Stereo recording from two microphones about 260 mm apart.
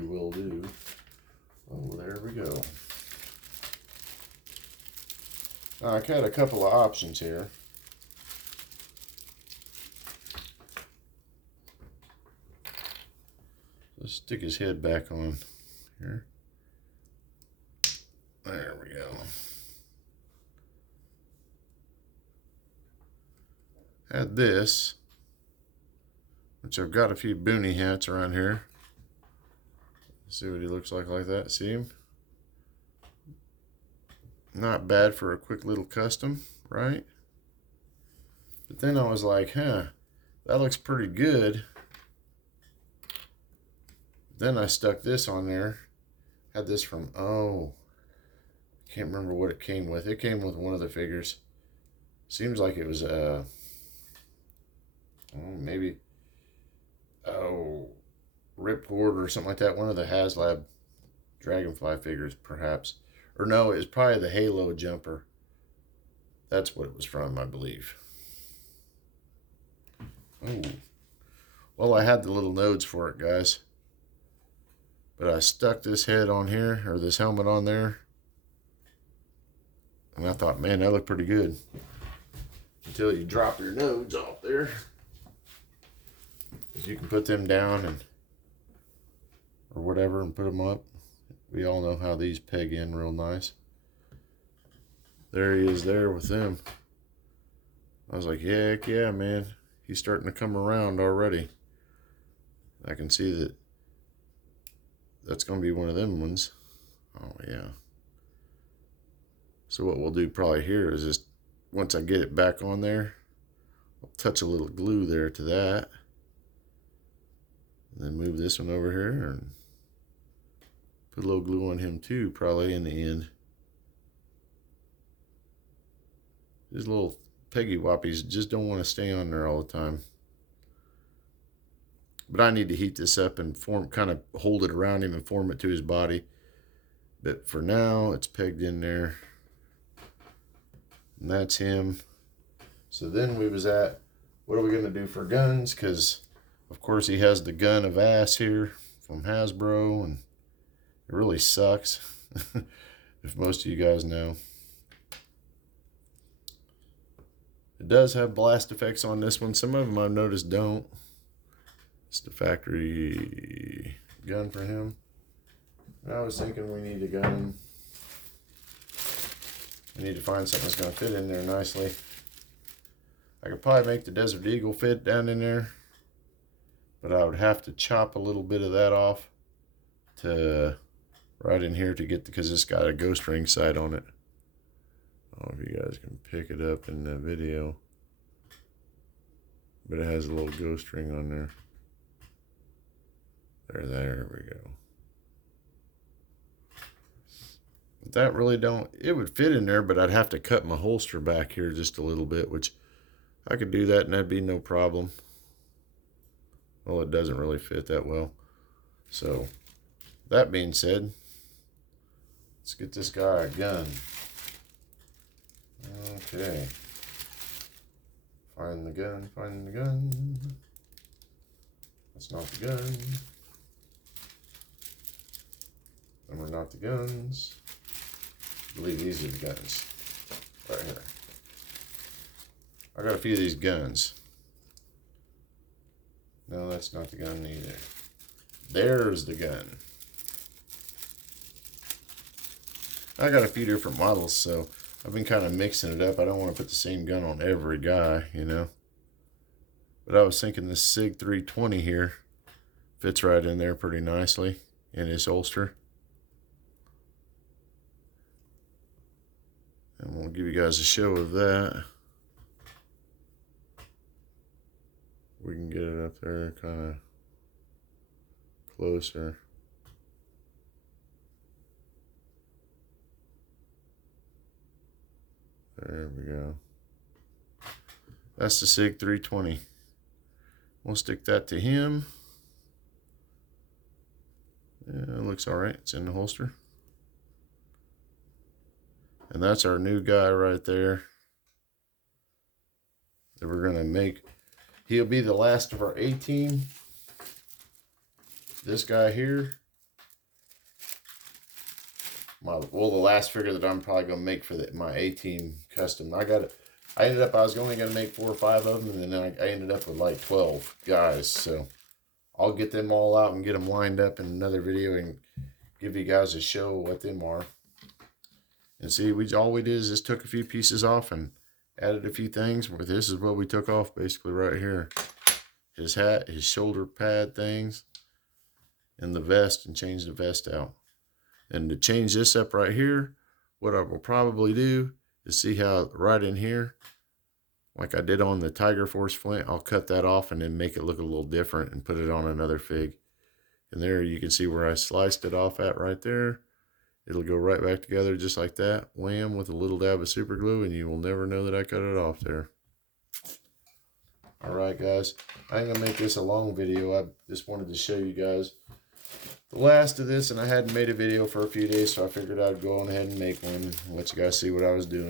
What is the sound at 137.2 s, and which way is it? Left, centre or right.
Speech, right.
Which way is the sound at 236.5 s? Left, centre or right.
Right.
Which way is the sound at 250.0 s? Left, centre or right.
Right.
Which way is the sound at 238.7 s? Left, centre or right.
Right.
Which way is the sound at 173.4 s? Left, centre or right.
Right.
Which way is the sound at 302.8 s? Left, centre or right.
Right.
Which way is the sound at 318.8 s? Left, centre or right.
Right.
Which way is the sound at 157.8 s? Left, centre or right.
Right.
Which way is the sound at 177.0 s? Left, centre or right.
Right.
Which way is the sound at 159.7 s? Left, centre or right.
Right.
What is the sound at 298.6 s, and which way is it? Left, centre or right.
Speech, right.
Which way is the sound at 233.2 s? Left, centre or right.
Right.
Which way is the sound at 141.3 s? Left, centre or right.
Right.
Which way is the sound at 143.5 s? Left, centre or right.
Right.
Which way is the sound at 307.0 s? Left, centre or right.
Right.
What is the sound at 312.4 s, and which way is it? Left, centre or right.
Speech, right.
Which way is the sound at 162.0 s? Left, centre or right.
Right.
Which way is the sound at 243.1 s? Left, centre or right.
Right.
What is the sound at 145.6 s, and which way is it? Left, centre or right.
Speech, right.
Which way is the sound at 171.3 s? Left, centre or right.
Right.